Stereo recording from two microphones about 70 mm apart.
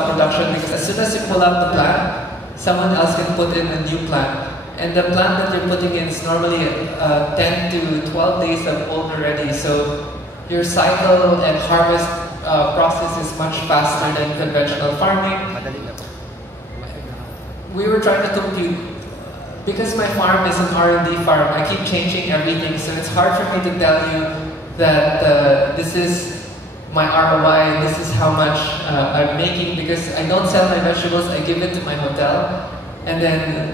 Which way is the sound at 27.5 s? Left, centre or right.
Left.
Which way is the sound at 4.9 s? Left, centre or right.
Left.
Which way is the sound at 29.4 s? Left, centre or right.
Left.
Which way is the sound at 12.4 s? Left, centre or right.
Left.